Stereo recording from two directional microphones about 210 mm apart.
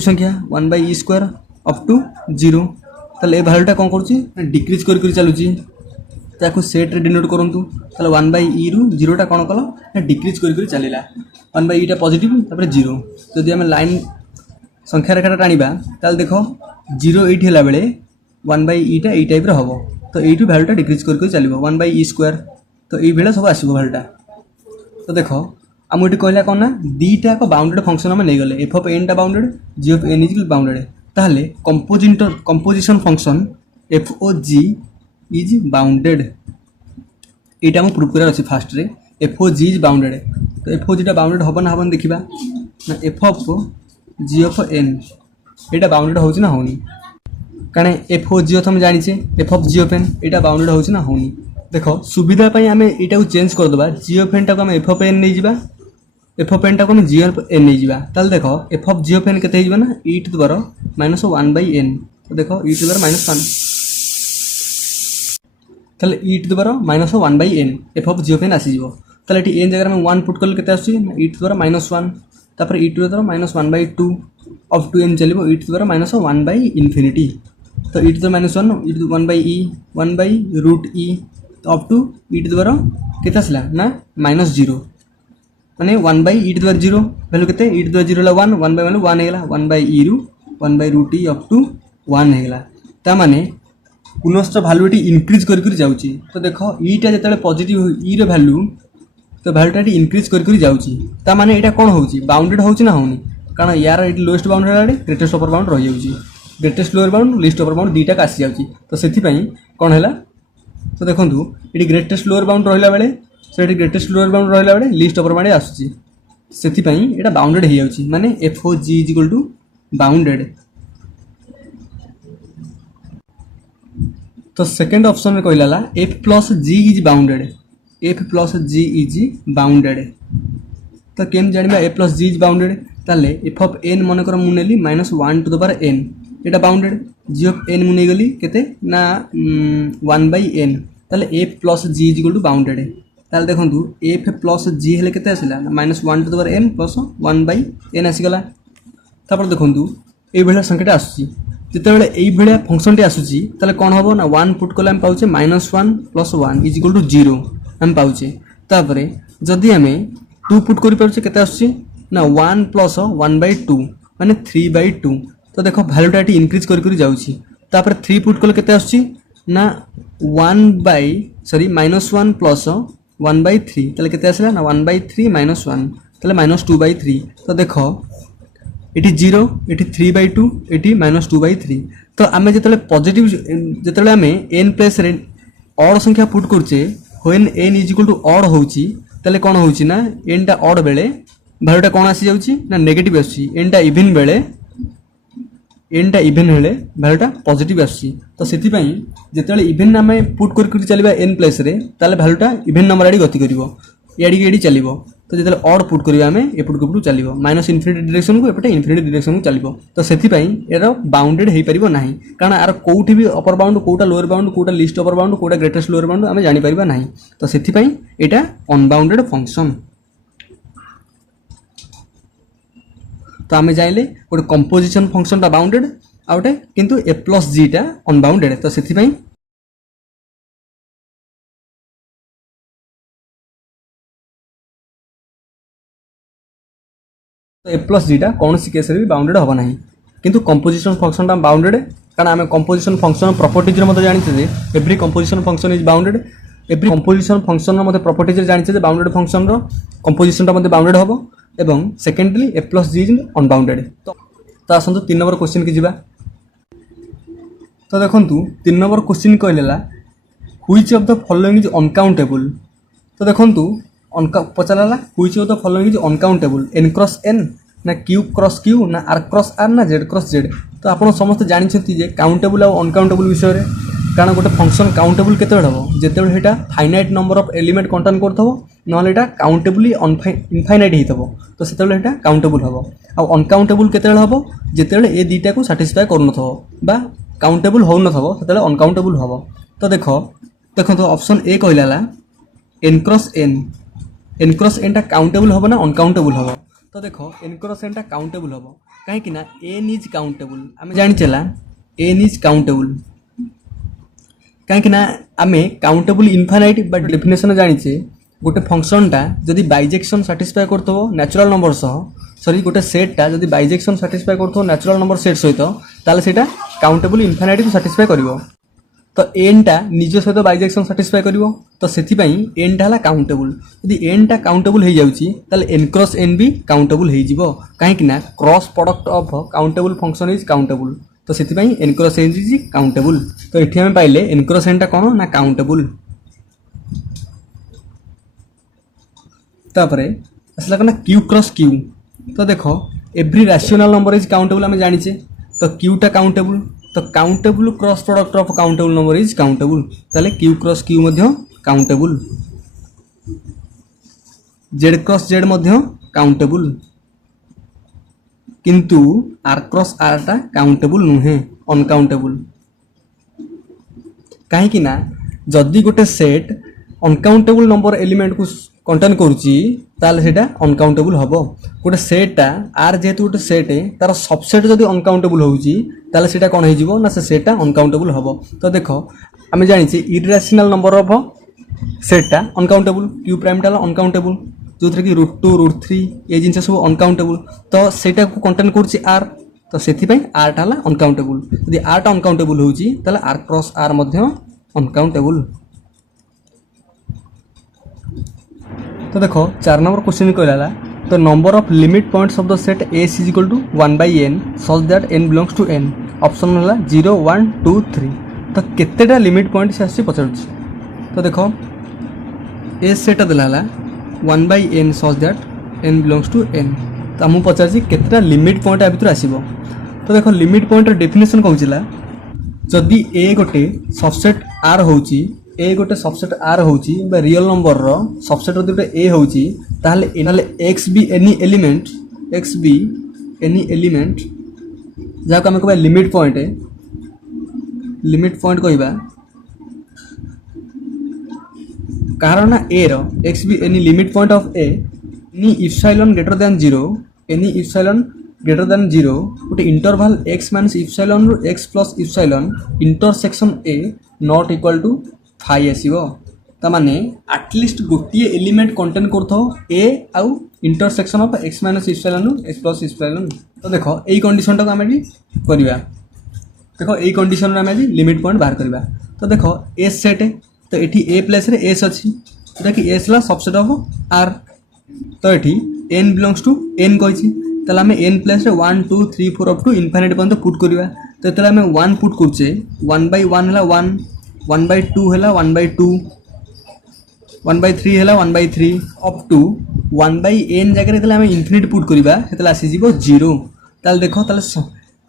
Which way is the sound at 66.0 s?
20° left (ahead or behind).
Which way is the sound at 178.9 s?
35° left (ahead or behind).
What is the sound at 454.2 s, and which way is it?
Speech, 15° left (ahead or behind).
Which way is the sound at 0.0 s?
35° left (ahead or behind).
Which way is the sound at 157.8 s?
40° left (ahead or behind).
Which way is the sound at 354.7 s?
30° left (ahead or behind).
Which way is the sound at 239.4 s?
20° left (ahead or behind).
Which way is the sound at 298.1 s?
25° left (ahead or behind).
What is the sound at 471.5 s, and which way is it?
Speech, 30° left (ahead or behind).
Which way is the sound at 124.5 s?
20° left (ahead or behind).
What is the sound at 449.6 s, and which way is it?
Speech, 25° left (ahead or behind).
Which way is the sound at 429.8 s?
20° left (ahead or behind).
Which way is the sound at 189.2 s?
35° left (ahead or behind).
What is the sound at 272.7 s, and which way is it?
Speech, 10° left (ahead or behind).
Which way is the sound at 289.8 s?
20° left (ahead or behind).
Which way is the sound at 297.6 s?
10° left (ahead or behind).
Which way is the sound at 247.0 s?
Centre (ahead or behind).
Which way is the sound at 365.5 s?
25° left (ahead or behind).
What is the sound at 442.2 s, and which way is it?
Speech, 30° left (ahead or behind).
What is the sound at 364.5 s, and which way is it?
Speech, 20° left (ahead or behind).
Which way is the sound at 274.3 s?
25° left (ahead or behind).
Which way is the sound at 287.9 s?
5° left (ahead or behind).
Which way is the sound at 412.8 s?
35° left (ahead or behind).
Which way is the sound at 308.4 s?
25° left (ahead or behind).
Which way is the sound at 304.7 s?
30° left (ahead or behind).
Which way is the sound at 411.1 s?
15° left (ahead or behind).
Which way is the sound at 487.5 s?
35° left (ahead or behind).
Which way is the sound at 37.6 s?
35° left (ahead or behind).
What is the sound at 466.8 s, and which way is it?
Speech, 15° left (ahead or behind).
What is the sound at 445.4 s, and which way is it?
Speech, 25° left (ahead or behind).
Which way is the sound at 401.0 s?
5° left (ahead or behind).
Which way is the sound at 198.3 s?
20° left (ahead or behind).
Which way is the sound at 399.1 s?
15° left (ahead or behind).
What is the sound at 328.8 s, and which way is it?
Speech, 15° left (ahead or behind).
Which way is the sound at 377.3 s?
25° left (ahead or behind).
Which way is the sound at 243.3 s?
20° left (ahead or behind).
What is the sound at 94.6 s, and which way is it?
Speech, 5° left (ahead or behind).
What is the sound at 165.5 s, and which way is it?
A man's voice, 35° left (ahead or behind).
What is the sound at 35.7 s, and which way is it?
Speech, 35° left (ahead or behind).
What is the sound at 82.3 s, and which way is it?
A man's voice, 25° left (ahead or behind).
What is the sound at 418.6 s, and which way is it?
Speech, 30° left (ahead or behind).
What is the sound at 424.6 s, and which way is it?
Speech, 30° left (ahead or behind).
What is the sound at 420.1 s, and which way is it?
Speech, 20° left (ahead or behind).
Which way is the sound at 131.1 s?
30° left (ahead or behind).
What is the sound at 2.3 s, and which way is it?
Speech, 30° left (ahead or behind).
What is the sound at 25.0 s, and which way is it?
Speech, 25° left (ahead or behind).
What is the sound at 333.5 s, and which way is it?
Speech, 20° left (ahead or behind).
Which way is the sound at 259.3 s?
10° left (ahead or behind).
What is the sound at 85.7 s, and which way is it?
A man's voice, 25° left (ahead or behind).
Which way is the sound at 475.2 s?
30° left (ahead or behind).